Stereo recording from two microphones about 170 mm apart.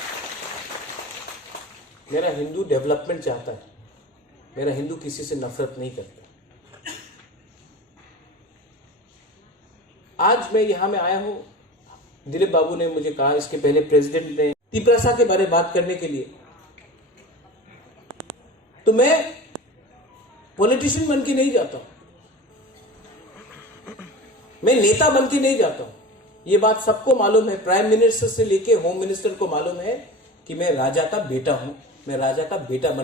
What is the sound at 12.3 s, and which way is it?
A man's voice, 55° left (ahead or behind).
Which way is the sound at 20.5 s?
50° left (ahead or behind).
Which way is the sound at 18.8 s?
50° left (ahead or behind).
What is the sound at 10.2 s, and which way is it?
A man's voice, 60° left (ahead or behind).